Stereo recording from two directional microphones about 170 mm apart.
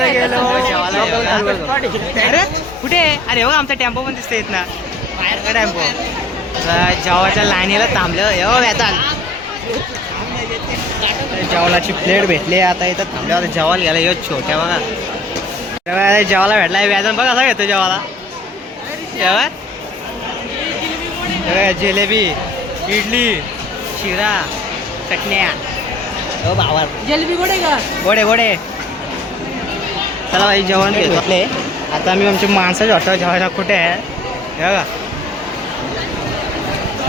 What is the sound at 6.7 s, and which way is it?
Speech, 10° right (ahead or behind).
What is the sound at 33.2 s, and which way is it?
Speech, centre (ahead or behind).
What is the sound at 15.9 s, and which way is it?
Speech, 10° right (ahead or behind).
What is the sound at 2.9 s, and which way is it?
Speech, 5° left (ahead or behind).